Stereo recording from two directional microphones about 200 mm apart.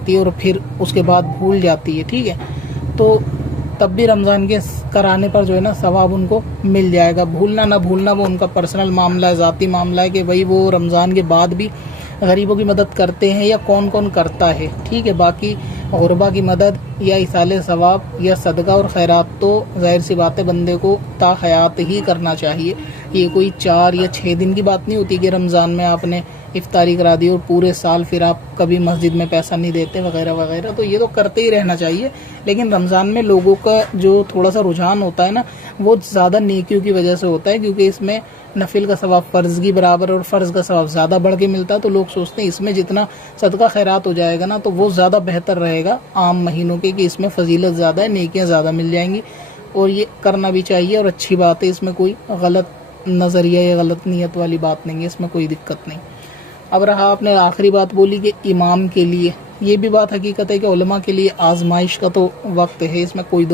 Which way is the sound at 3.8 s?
45° left (ahead or behind).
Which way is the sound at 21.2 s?
45° left (ahead or behind).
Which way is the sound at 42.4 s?
45° left (ahead or behind).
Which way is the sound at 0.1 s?
45° left (ahead or behind).